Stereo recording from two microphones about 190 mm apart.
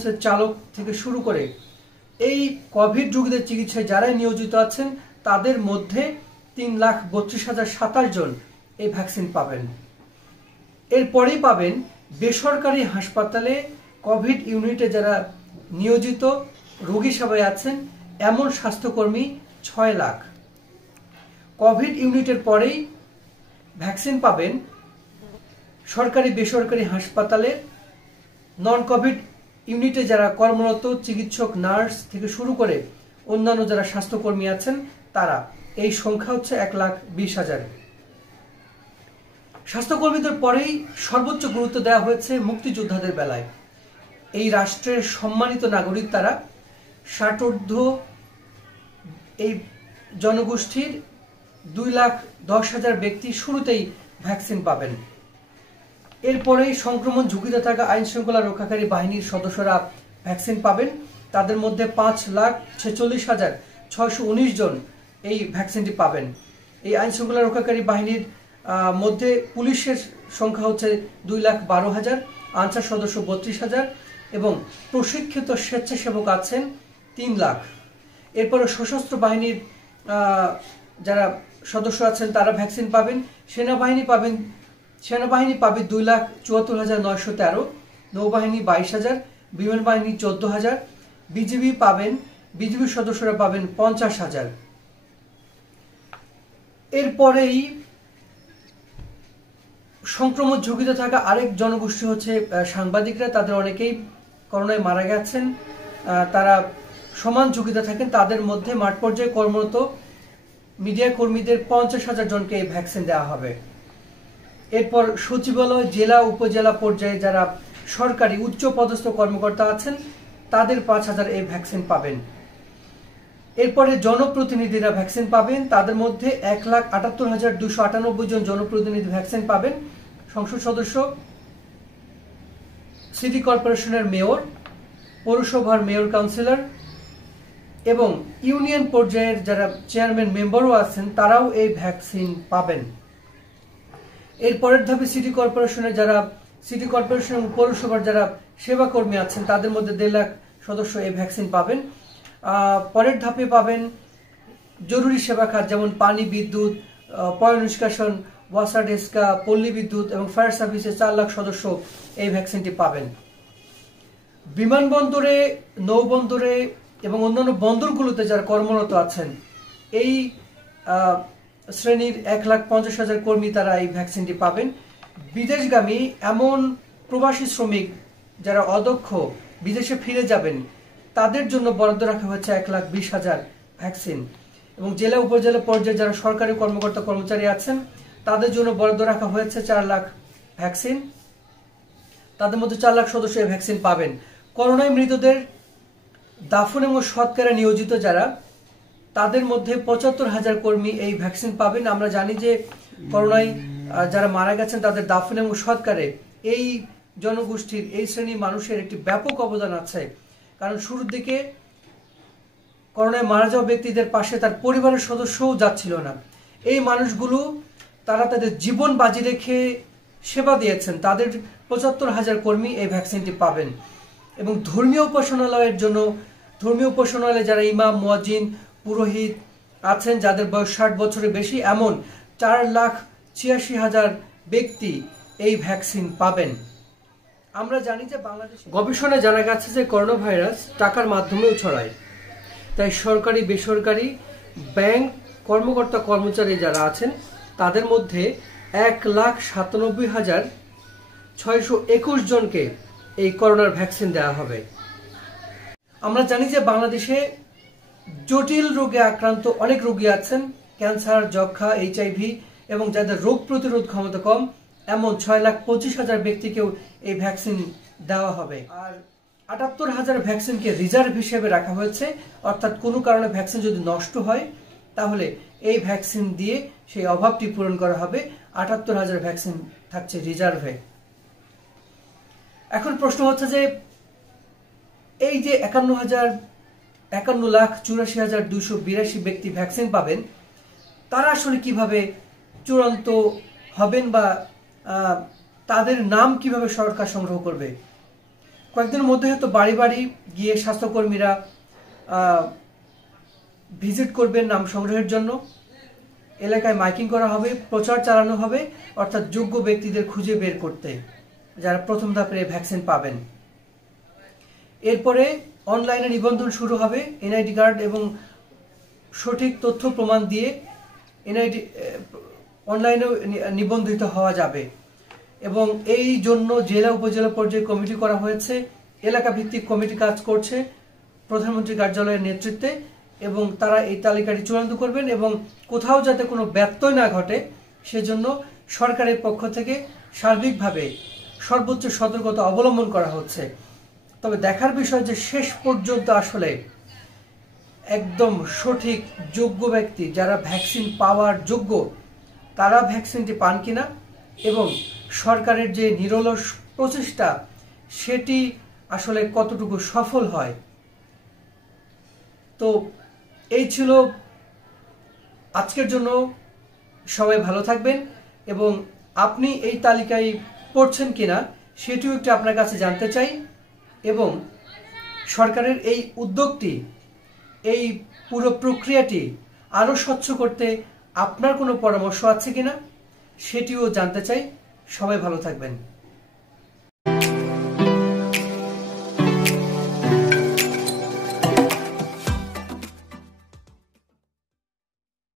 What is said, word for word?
চালক থেকে শুরু করে এই কোভিড রোগীদের চিকিৎসায় যারাই নিয়োজিত আছেন তাদের মধ্যে তিন লাখ বত্রিশ হাজার সাতাশ জন এই ভ্যাকসিন পাবেন। এরপরেই পাবেন বেসরকারি হাসপাতালে কোভিড ইউনিটে যারা নিয়োজিত রোগী সেবায় আছেন এমন স্বাস্থ্যকর্মী ছয় লাখ। কোভিড ইউনিটের পরেই ভ্যাকসিন পাবেন সরকারি বেসরকারি হাসপাতালের নন কোভিড ইউনিটে যারা কর্মরত চিকিৎসক নার্স থেকে শুরু করে অন্যান্য যারা স্বাস্থ্যকর্মী আছেন তারা, এই সংখ্যা হচ্ছে এক লাখ বিশ হাজার। স্বাস্থ্যকর্মীদের পরেই সর্বোচ্চ গুরুত্ব দেওয়া হয়েছে মুক্তিযোদ্ধাদের বেলায়। এই রাষ্ট্রের সম্মানিত নাগরিক তারা, ষাটোর্ধ্ব এই জনগোষ্ঠীর দুই লাখ দশ হাজার ব্যক্তি শুরুতেই ভ্যাকসিন পাবেন। এরপরেই সংক্রমণ ঝুঁকিতে থাকা আইন শৃঙ্খলা রক্ষাকারী বাহিনীর সদস্যরা ভ্যাকসিন পাবেন। তাদের মধ্যে পাঁচ লাখ ছেচল্লিশ হাজার ছয়শো উনিশ জন এই ভ্যাকসিনটি পাবেন। এই আইন শৃঙ্খলা রক্ষাকারী বাহিনীর মধ্যে পুলিশের সংখ্যা হচ্ছে দুই লাখ বারো হাজার, আনসার সদস্য বত্রিশ হাজার এবং প্রশিক্ষিত স্বেচ্ছাসেবক আছেন তিন লাখ। এরপরে সশস্ত্র বাহিনীর যারা সদস্য আছেন তারা ভ্যাকসিন পাবেন। সেনাবাহিনী পাবেন সেনাবাহিনী পাবে দুই লাখ চুয়াত্তর হাজার নয়শো তেরো, নৌবাহিনী বাইশ হাজার, বিমান বাহিনী চোদ্দ হাজার, বিজিবি পাবেন বিজিবির সদস্যরা পাবেন পঞ্চাশ হাজার। এরপরেই সংক্রমণ ঝুঁকিতে থাকা আরেক জনগোষ্ঠী হচ্ছে সাংবাদিকরা। তাদের অনেকেই করোনায় মারা গেছেন, তারা সমান ঝুঁকিতে থাকেন। তাদের মধ্যে মাঠ পর্যায়ে কর্মরত মিডিয়া কর্মীদের পঞ্চাশ হাজার জনকে এই ভ্যাকসিন দেওয়া হবে। এরপর সচিবালয়, জেলা, উপজেলা পর্যায়ে যারা সরকারি উচ্চ পদস্থ কর্মকর্তা আছেন তাদের পাঁচ হাজার এই ভ্যাকসিন পাবেন। এরপরে জনপ্রতিনিধিরা ভ্যাকসিন পাবেন। তাদের মধ্যে এক লাখ আটাত্তর হাজার দুশো আটানব্বই জন জনপ্রতিনিধি ভ্যাকসিন পাবেন। সংসদ সদস্য, সিটি কর্পোরেশনের মেয়র, পৌরসভার মেয়র কাউন্সিলর এবং ইউনিয়ন পর্যায়ের যারা চেয়ারম্যান মেম্বারও আছেন তারাও এই ভ্যাকসিন পাবেন। এর পরের ধাপে সিটি কর্পোরেশনের যারা সিটি কর্পোরেশন এবং পৌরসভার যারা সেবা কর্মী আছেন তাদের মধ্যে দেড় লাখ সদস্য এই ভ্যাকসিন পাবেন। পরের ধাপে পাবেন জরুরি সেবা খাত যেমন পানি, বিদ্যুৎ, পয় নিষ্কাশন, ওয়াসার ডেস্কা, পল্লী বিদ্যুৎ এবং ফায়ার সার্ভিসের চার লাখ সদস্য এই ভ্যাকসিনটি পাবেন। বিমানবন্দরে, নৌবন্দরে এবং অন্যান্য বন্দরগুলোতে যারা কর্মরত আছেন এই শ্রেণীর এক লাখ পঞ্চাশ হাজার কর্মী তারা এই ভ্যাকসিনটি পাবেন। বিদেশগামী এমন প্রবাসী শ্রমিক যারা অদক্ষ বিদেশে ফিরে যাবেন তাদের জন্য বরাদ্দ রাখা হয়েছে এক লাখ বিশ হাজার ভ্যাকসিন এবং জেলা উপজেলা পর্যায়ে যারা সরকারি কর্মকর্তা কর্মচারী আছেন তাদের জন্য বরাদ্দ রাখা হয়েছে চার লাখ ভ্যাকসিন। তাদের মধ্যে চার লাখ সদস্য এই ভ্যাকসিন পাবেন। করোনায় মৃতদের দাফন এবং সৎকারে নিয়োজিত যারা তাদের মধ্যে পঁচাত্তর হাজার কর্মী এই ভ্যাকসিন পাবেন। আমরা জানি যে করোনায় যারা মারা গেছেন তাদের দাফন এবং সৎকারে এই জনগোষ্ঠীর এই শ্রেণীর মানুষের একটি ব্যাপক অবদান আছে, কারণ শুরুর দিকে করোনায় মারা যাওয়া ব্যক্তিদের পাশে তার পরিবারের সদস্যও যাচ্ছিল না। এই মানুষগুলো তারা তাদের জীবন বাজি রেখে সেবা দিয়েছেন। তাদের পঁচাত্তর হাজার কর্মী এই ভ্যাকসিনটি পাবেন। এবং ধর্মীয় উপাসনালয়ের জন্য ধর্মীয় উপাসনালয়ে যারা ইমাম, মুয়াজ্জিন, পুরোহিত আছেন যাদের বয়স ষাট বছরের বেশি, এমন চার লাখ ছিয়াশি হাজার ব্যক্তি এই ভ্যাকসিন পাবেন। আমরা জানি যে বাংলাদেশ গবেষণায় জানা গেছে যে করোনা ভাইরাস টাকার মাধ্যমেও ছড়ায়। তাই সরকারি, বেসরকারি, ব্যাংক কর্মকর্তা কর্মচারী যারা আছেন তাদের মধ্যে এক লাখ সাতানব্বই হাজার ছয়শো একুশ জনকে এই করোনার ভ্যাকসিন দেওয়া হবে। আমরা জানি যে বাংলাদেশে জটিল রোগে আক্রান্ত অনেক রোগী আছেন, ক্যান্সার, যক্ষা, এইচআইভি এবং যাদের রোগ প্রতিরোধ ক্ষমতা কম, এমন ছয় লাখ পঁচিশ হাজার ব্যক্তিকেও এই ভ্যাকসিন দেওয়া হবে। আর আটাত্তর হাজার ভ্যাকসিনকে রিজার্ভ হিসেবে রাখা হয়েছে, অর্থাৎ কোনো কারণে ভ্যাকসিন যদি নষ্ট হয় তাহলে এই ভ্যাকসিন দিয়ে সেই অভাবটি পূরণ করা হবে। আটাত্তর হাজার ভ্যাকসিন থাকছে রিজার্ভে। এখন প্রশ্ন হচ্ছে যে এই যে একান্ন হাজার একান্ন লাখ চুরাশি হাজার দুইশো বিরাশি ব্যক্তি ভ্যাকসিন পাবেন, তারা আসলে কিভাবে চূড়ান্ত হবেন বা তাদের নাম কিভাবে সরকার সংগ্রহ করবে? কয়েকদিনের মধ্যে হয়তো বাড়ি বাড়ি গিয়ে স্বাস্থ্যকর্মীরা ভিজিট করবেন নাম সংগ্রহের জন্য। এলাকায় মাইকিং করা হবে, প্রচার চালানো হবে, অর্থাৎ যোগ্য ব্যক্তিদের খুঁজে বের করতে, যারা প্রথম ধাপে ভ্যাকসিন পাবেন। এরপরে অনলাইনে নিবন্ধন শুরু হবে। এনআইডি কার্ড এবং সঠিক তথ্য প্রমাণ দিয়ে এনআইডি অনলাইনেও নিবন্ধিত হওয়া যাবে। এবং এই জন্য জেলা উপজেলা পর্যায়ে কমিটি করা হয়েছে, এলাকা ভিত্তিক কমিটি কাজ করছে প্রধানমন্ত্রী কার্যালয়ের নেতৃত্বে, এবং তারা এই তালিকাটি চূড়ান্ত করবেন। এবং কোথাও যাতে কোনো ব্যত্যয় না ঘটে সেজন্য সরকারের পক্ষ থেকে সার্বিকভাবে সর্বোচ্চ সতর্কতা অবলম্বন করা হচ্ছে। তবে দেখার বিষয় যে শেষ পর্যন্ত আসলে একদম সঠিক যোগ্য ব্যক্তি যারা ভ্যাকসিন পাওয়ার যোগ্য তারা ভ্যাকসিনটি পান কিনা, এবং সরকারের যে নিরলস প্রচেষ্টা সেটি আসলে কতটুকু সফল হয়। তো এই ছিল আজকের জন্য। সবাই ভালো থাকবেন, এবং আপনি এই তালিকায় পড়ছেন কিনা সেটিও একটু আপনার কাছে জানতে চাই। এবং সরকারের এই উদ্যোগটি, এই পুরো প্রক্রিয়াটি আরও স্বচ্ছ করতে আপনার কোনো পরামর্শ আছে কিনা সেটিও জানতে চাই। সবাই ভালো থাকবেন।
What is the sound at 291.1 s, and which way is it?
Speech, 10° right (ahead or behind).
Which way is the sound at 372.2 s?
5° right (ahead or behind).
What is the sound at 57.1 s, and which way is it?
Speech, 5° right (ahead or behind).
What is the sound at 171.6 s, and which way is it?
A man's voice, 5° right (ahead or behind).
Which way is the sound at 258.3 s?
5° right (ahead or behind).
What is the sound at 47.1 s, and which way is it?
Speech, 5° right (ahead or behind).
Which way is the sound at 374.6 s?
60° left (ahead or behind).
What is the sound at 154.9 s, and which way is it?
Speech, 5° right (ahead or behind).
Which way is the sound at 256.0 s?
5° right (ahead or behind).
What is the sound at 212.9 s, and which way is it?
Speech, 5° right (ahead or behind).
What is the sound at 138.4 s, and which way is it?
Speech, 5° right (ahead or behind).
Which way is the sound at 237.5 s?
5° right (ahead or behind).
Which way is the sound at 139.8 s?
5° right (ahead or behind).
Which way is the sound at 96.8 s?
5° right (ahead or behind).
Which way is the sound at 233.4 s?
5° right (ahead or behind).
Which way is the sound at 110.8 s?
5° right (ahead or behind).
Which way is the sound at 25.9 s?
10° right (ahead or behind).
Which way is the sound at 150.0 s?
10° right (ahead or behind).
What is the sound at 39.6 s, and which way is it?
A man's voice, 5° right (ahead or behind).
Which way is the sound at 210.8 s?
5° right (ahead or behind).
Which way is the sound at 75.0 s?
5° right (ahead or behind).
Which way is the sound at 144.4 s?
5° right (ahead or behind).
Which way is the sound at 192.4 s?
5° right (ahead or behind).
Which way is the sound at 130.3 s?
5° right (ahead or behind).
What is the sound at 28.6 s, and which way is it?
A man's voice, 5° right (ahead or behind).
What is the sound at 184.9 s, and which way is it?
Speech, 5° right (ahead or behind).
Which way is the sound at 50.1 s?
5° right (ahead or behind).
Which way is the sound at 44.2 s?
5° right (ahead or behind).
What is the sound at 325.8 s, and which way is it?
Speech, 5° right (ahead or behind).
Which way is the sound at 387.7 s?
Centre (ahead or behind).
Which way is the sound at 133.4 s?
5° right (ahead or behind).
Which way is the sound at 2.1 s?
10° right (ahead or behind).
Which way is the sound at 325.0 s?
5° right (ahead or behind).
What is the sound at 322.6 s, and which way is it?
Speech, 5° right (ahead or behind).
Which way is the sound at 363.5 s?
5° right (ahead or behind).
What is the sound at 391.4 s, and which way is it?
Music, centre (ahead or behind).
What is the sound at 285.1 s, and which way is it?
Speech, 10° right (ahead or behind).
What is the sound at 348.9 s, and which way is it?
Speech, 5° right (ahead or behind).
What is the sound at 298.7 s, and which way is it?
Speech, 10° right (ahead or behind).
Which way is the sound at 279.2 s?
10° right (ahead or behind).